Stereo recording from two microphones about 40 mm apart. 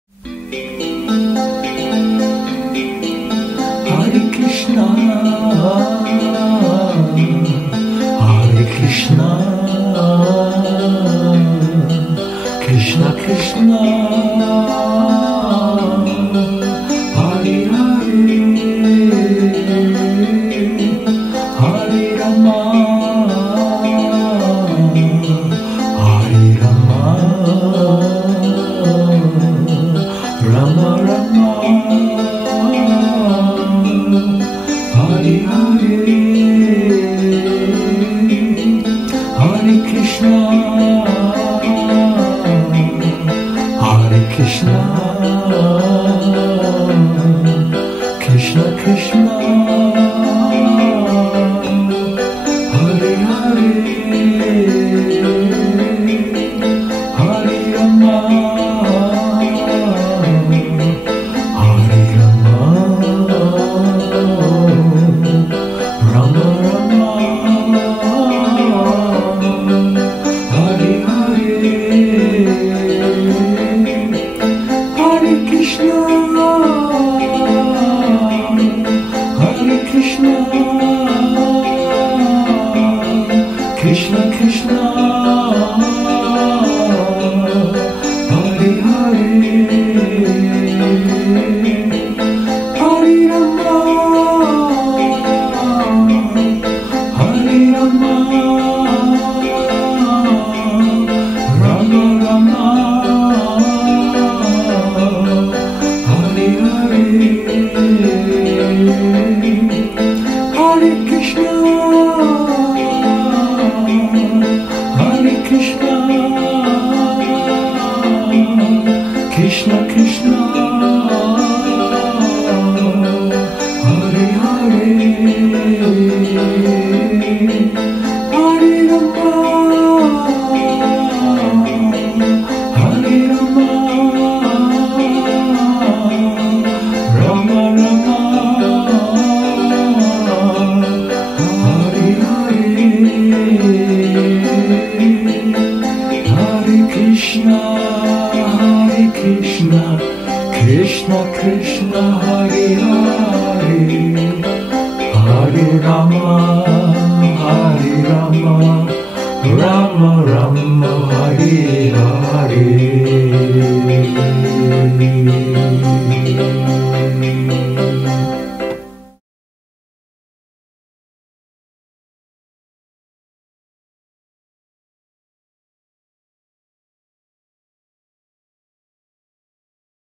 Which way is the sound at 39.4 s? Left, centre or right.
Right.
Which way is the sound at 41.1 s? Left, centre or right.
Left.